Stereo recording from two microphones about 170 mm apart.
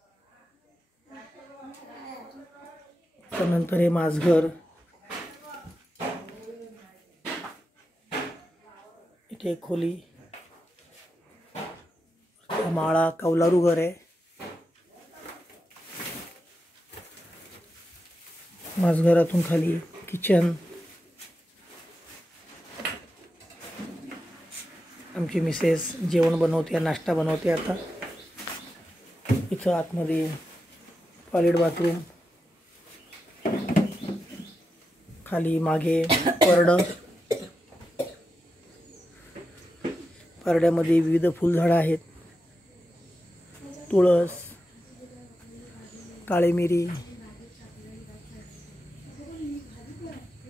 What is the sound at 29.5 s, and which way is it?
Speech, 5° left (ahead or behind).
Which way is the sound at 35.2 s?
10° left (ahead or behind).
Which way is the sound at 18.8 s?
10° left (ahead or behind).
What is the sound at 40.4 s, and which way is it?
Speech, 5° left (ahead or behind).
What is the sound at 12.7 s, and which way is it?
Speech, 5° left (ahead or behind).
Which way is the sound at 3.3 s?
10° left (ahead or behind).